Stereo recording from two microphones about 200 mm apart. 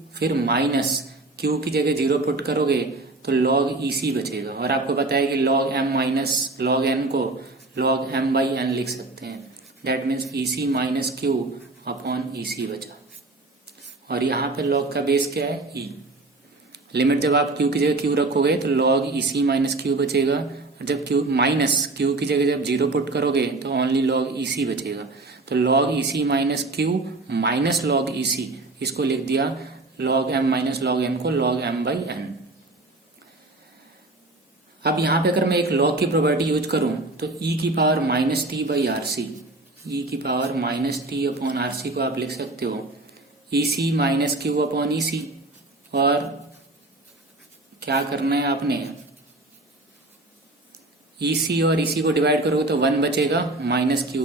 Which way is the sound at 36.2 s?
50° right (ahead or behind).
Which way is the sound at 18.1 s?
55° right (ahead or behind).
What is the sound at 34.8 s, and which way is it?
A man's voice, 50° right (ahead or behind).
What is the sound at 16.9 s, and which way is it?
A man's voice, 55° right (ahead or behind).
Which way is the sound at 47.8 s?
55° right (ahead or behind).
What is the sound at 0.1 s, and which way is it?
A man's voice, 55° right (ahead or behind).